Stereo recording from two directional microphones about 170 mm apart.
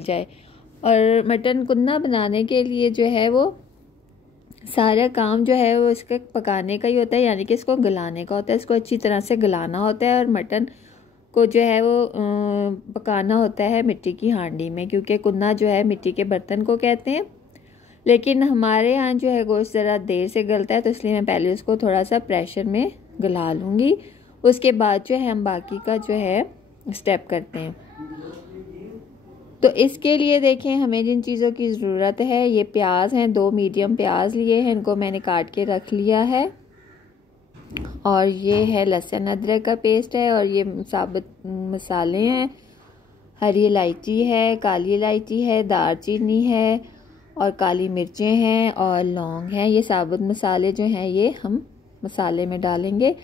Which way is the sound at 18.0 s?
40° left (ahead or behind).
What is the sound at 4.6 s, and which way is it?
A woman's voice, 30° left (ahead or behind).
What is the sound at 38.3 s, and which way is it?
Speech, 25° left (ahead or behind).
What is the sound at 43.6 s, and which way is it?
Speech, 30° left (ahead or behind).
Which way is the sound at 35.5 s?
30° left (ahead or behind).